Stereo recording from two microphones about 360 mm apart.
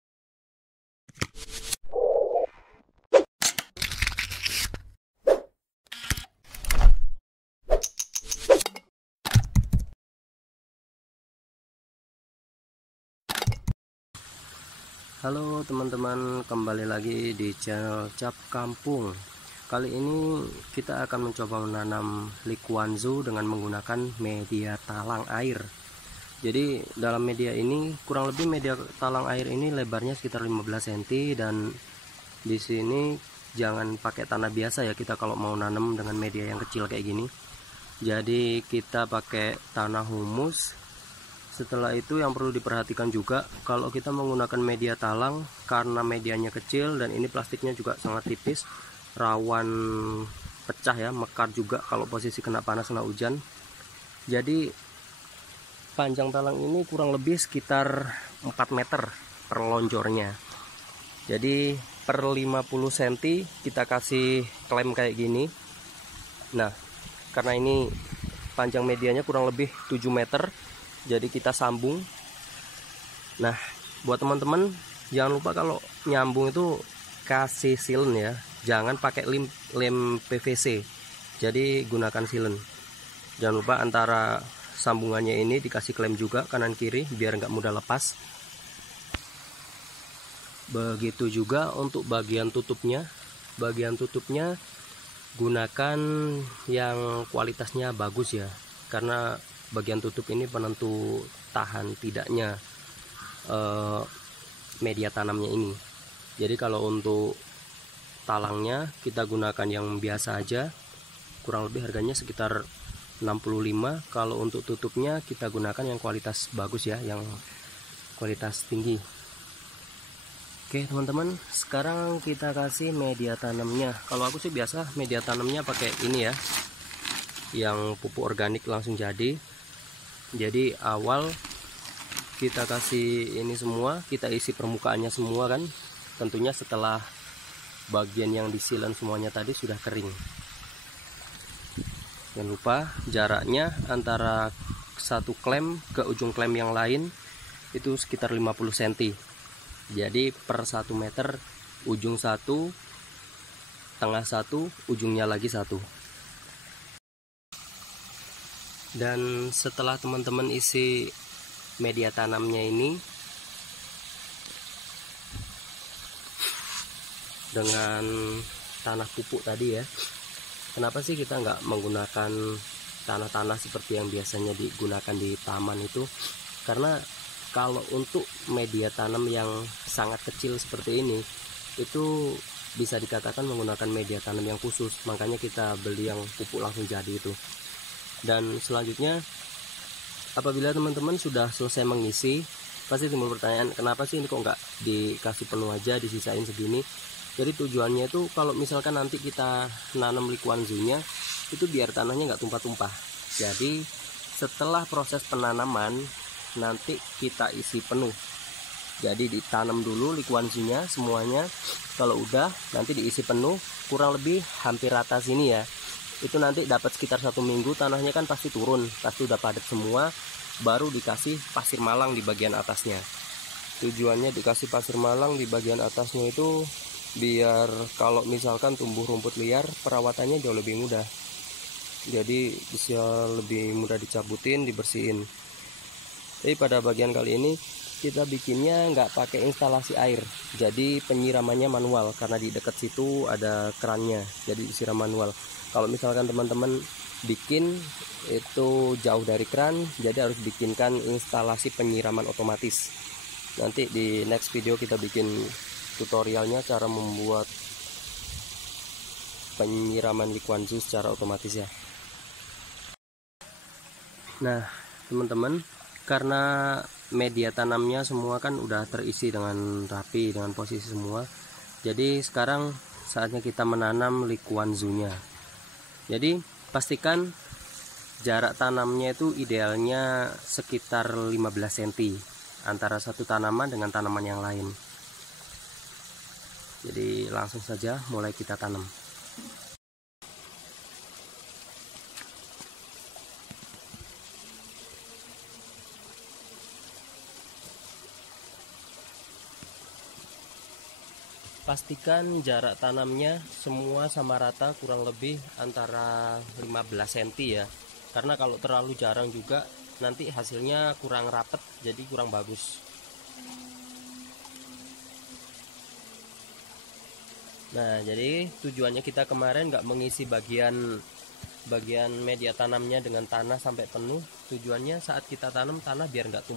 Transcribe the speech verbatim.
Halo teman-teman, kembali lagi di channel Cap Kampung. Kali ini kita akan mencoba menanam Likuanzu dengan menggunakan media talang air. Jadi dalam media ini, kurang lebih media talang air ini lebarnya sekitar lima belas sentimeter, dan di sini jangan pakai tanah biasa ya kita kalau mau nanam dengan media yang kecil kayak gini. Jadi kita pakai tanah humus. Setelah itu yang perlu diperhatikan juga, kalau kita menggunakan media talang, karena medianya kecil dan ini plastiknya juga sangat tipis, rawan pecah ya, mekar juga kalau posisi kena panas, kena hujan. Jadi panjang talang ini kurang lebih sekitar empat meter per lonjornya. Jadi per lima puluh sentimeter kita kasih klem kayak gini. Nah, karena ini panjang medianya kurang lebih tujuh meter, jadi kita sambung. Nah, buat teman-teman jangan lupa kalau nyambung itu kasih silen ya, jangan pakai lem lem P V C, jadi gunakan silen. Jangan lupa antara sambungannya ini dikasih klem juga kanan kiri biar nggak mudah lepas. Begitu juga untuk bagian tutupnya. Bagian tutupnya gunakan yang kualitasnya bagus ya, karena bagian tutup ini penentu tahan tidaknya eh, media tanamnya ini. Jadi kalau untuk talangnya kita gunakan yang biasa aja, kurang lebih harganya sekitar enam puluh lima. Kalau untuk tutupnya kita gunakan yang kualitas bagus ya, yang kualitas tinggi. Oke teman-teman, sekarang kita kasih media tanamnya. Kalau aku sih biasa media tanamnya pakai ini ya, yang pupuk organik langsung jadi. Jadi awal kita kasih ini semua, kita isi permukaannya semua kan. Tentunya setelah bagian yang disilen semuanya tadi sudah kering. Jangan lupa jaraknya antara satu klem ke ujung klem yang lain itu sekitar lima puluh sentimeter. Jadi per satu meter ujung satu, tengah satu, ujungnya lagi satu. Dan setelah teman-teman isi media tanamnya ini, dengan tanah pupuk tadi ya. Kenapa sih kita nggak menggunakan tanah-tanah seperti yang biasanya digunakan di taman itu? Karena kalau untuk media tanam yang sangat kecil seperti ini, itu bisa dikatakan menggunakan media tanam yang khusus. Makanya kita beli yang pupuk langsung jadi itu. Dan selanjutnya, apabila teman-teman sudah selesai mengisi, pasti timbul pertanyaan, kenapa sih ini kok nggak dikasih penuh aja, disisain segini? Jadi tujuannya itu kalau misalkan nanti kita nanam likuanzunya, itu biar tanahnya nggak tumpah-tumpah. Jadi setelah proses penanaman nanti kita isi penuh. Jadi ditanam dulu likuanzunya semuanya. Kalau udah nanti diisi penuh, kurang lebih hampir rata sini ya. Itu nanti dapat sekitar satu minggu, tanahnya kan pasti turun, pasti udah padat semua. Baru dikasih pasir malang di bagian atasnya. Tujuannya dikasih pasir malang di bagian atasnya itu biar kalau misalkan tumbuh rumput liar, perawatannya jauh lebih mudah. Jadi bisa lebih mudah dicabutin, dibersihin. Tapi pada bagian kali ini kita bikinnya nggak pakai instalasi air, jadi penyiramannya manual karena di dekat situ ada kerannya, jadi disiram manual. Kalau misalkan teman-teman bikin itu jauh dari keran, jadi harus bikinkan instalasi penyiraman otomatis. Nanti di next video kita bikin tutorialnya cara membuat penyiraman likuanzu secara otomatis ya. Nah teman-teman, karena media tanamnya semua kan udah terisi dengan rapi, dengan posisi semua, jadi sekarang saatnya kita menanam likuanzunya. Jadi pastikan jarak tanamnya itu idealnya sekitar lima belas sentimeter antara satu tanaman dengan tanaman yang lain. Jadi langsung saja mulai kita tanam. Pastikan jarak tanamnya semua sama rata, kurang lebih antara lima belas sentimeter ya. Karena kalau terlalu jarang juga nanti hasilnya kurang rapet, jadi kurang bagus. Nah, jadi tujuannya kita kemarin nggak mengisi bagian bagian media tanamnya dengan tanah sampai penuh. Tujuannya saat kita tanam tanah biar nggak tumpah.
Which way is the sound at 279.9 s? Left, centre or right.
Centre.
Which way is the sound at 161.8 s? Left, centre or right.
Left.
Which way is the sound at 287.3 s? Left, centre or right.
Centre.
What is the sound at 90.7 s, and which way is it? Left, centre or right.
Speech, centre.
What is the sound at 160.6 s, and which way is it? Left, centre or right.
Speech, centre.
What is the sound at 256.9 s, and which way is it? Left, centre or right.
Speech, centre.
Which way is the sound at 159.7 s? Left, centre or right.
Left.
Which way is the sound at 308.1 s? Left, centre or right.
Left.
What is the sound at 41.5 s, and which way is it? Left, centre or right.
Speech, centre.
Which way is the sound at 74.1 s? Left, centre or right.
Centre.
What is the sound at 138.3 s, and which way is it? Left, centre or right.
Speech, centre.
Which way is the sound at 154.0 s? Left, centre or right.
Centre.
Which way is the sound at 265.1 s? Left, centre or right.
Centre.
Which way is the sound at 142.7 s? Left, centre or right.
Centre.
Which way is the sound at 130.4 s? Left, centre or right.
Centre.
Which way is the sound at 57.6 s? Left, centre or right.
Centre.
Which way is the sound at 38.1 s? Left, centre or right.
Centre.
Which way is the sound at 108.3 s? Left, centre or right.
Centre.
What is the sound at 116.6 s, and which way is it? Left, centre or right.
Speech, centre.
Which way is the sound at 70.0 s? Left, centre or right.
Centre.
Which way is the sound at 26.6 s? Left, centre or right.
Centre.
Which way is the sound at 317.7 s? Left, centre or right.
Left.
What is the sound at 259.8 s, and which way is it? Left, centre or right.
Speech, left.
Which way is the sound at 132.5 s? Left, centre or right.
Centre.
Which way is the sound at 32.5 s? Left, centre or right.
Centre.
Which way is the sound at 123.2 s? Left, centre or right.
Centre.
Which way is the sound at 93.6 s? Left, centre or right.
Centre.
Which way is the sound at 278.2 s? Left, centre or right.
Centre.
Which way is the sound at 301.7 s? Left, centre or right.
Left.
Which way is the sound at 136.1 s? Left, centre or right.
Centre.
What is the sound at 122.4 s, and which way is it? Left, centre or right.
Speech, left.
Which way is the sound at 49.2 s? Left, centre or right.
Centre.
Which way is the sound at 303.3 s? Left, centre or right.
Left.